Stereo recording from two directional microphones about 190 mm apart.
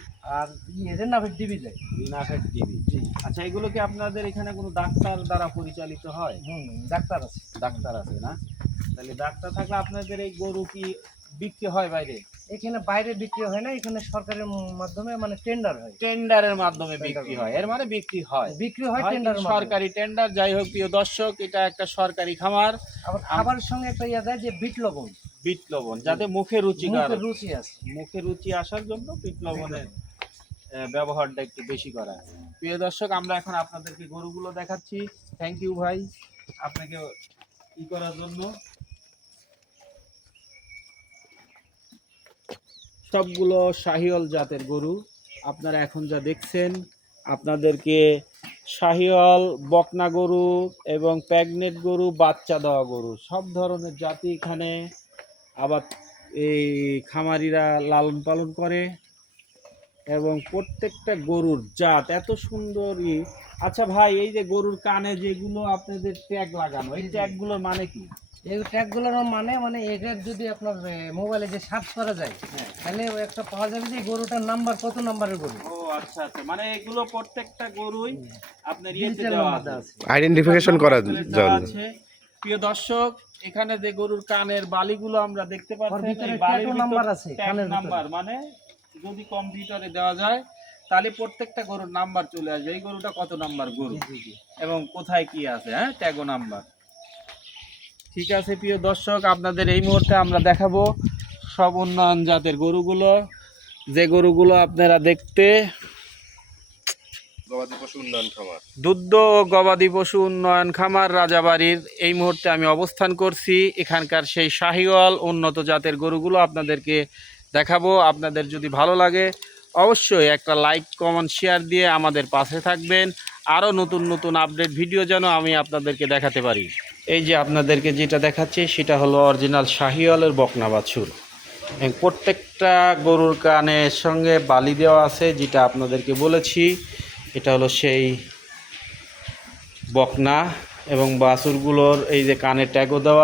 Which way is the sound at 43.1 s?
35° left (ahead or behind).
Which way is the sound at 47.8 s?
35° left (ahead or behind).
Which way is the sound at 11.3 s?
20° left (ahead or behind).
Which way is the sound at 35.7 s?
20° left (ahead or behind).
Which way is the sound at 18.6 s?
15° left (ahead or behind).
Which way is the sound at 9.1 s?
Centre (ahead or behind).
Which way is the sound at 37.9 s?
60° left (ahead or behind).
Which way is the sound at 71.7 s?
5° left (ahead or behind).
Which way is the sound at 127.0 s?
5° right (ahead or behind).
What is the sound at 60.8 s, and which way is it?
A man's voice, 40° left (ahead or behind).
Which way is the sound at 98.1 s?
50° left (ahead or behind).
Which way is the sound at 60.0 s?
50° left (ahead or behind).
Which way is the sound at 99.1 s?
5° left (ahead or behind).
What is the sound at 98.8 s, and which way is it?
Speech, 25° left (ahead or behind).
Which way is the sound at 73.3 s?
5° left (ahead or behind).